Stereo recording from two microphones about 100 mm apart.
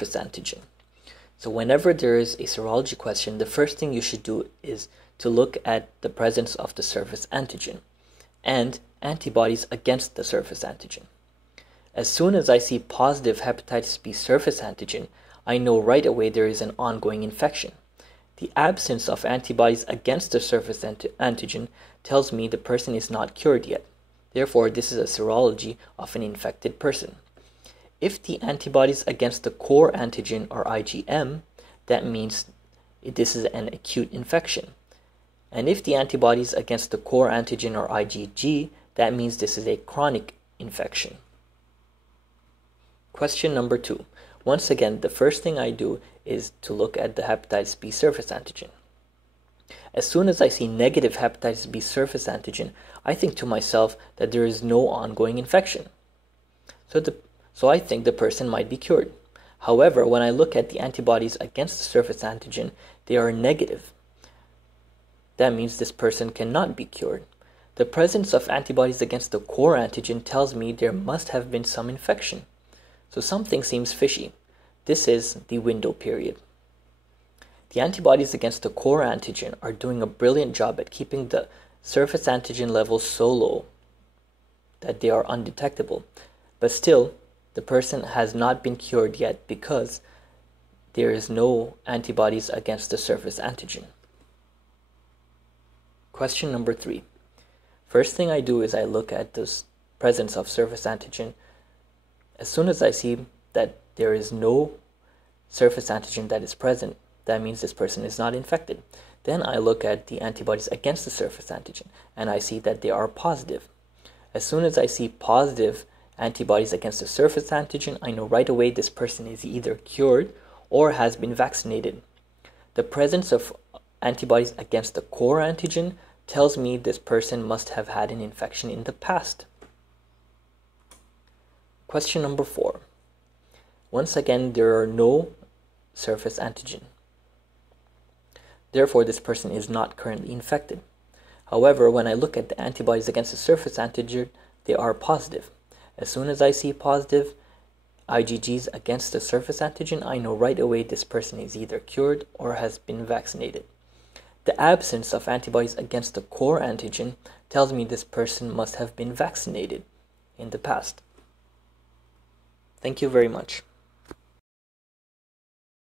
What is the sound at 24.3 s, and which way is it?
Speech, 5° right (ahead or behind).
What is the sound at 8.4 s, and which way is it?
Speech, 5° right (ahead or behind).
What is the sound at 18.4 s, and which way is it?
Speech, 5° right (ahead or behind).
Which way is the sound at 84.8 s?
15° right (ahead or behind).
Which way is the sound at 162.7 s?
5° right (ahead or behind).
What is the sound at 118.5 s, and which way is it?
Speech, 20° right (ahead or behind).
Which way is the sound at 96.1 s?
15° right (ahead or behind).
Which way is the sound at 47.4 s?
15° right (ahead or behind).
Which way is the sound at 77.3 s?
10° right (ahead or behind).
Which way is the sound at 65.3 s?
15° right (ahead or behind).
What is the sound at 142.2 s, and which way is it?
Speech, 20° right (ahead or behind).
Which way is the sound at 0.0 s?
5° right (ahead or behind).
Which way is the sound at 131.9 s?
15° right (ahead or behind).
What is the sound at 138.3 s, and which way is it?
Speech, 10° right (ahead or behind).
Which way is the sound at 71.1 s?
15° right (ahead or behind).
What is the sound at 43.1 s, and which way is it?
Speech, 5° right (ahead or behind).